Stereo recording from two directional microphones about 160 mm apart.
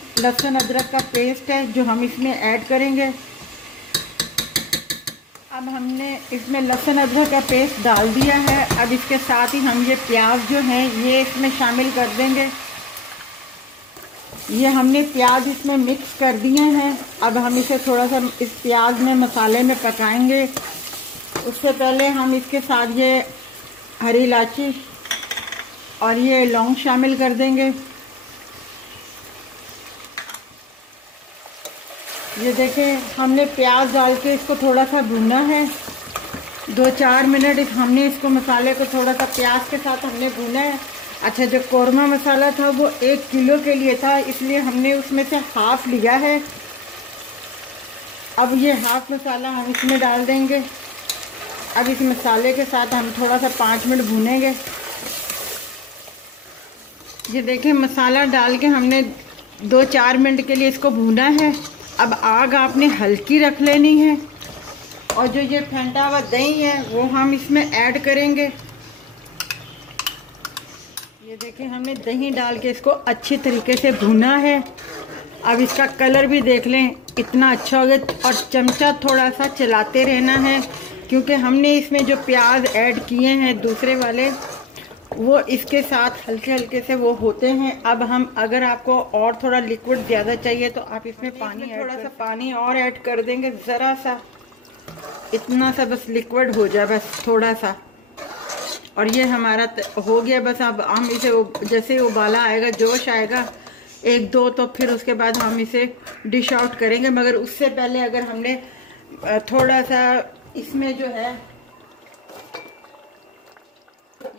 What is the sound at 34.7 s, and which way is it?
Speech, 45° left (ahead or behind).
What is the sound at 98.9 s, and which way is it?
Speech, 65° left (ahead or behind).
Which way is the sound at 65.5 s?
50° left (ahead or behind).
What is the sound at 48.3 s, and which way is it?
Frying, 50° left (ahead or behind).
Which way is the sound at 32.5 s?
45° left (ahead or behind).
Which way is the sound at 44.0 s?
50° left (ahead or behind).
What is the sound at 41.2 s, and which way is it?
Frying, 55° left (ahead or behind).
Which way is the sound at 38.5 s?
55° left (ahead or behind).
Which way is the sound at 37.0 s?
65° left (ahead or behind).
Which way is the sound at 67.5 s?
60° left (ahead or behind).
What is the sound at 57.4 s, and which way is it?
Speech, 60° left (ahead or behind).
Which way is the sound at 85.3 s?
55° left (ahead or behind).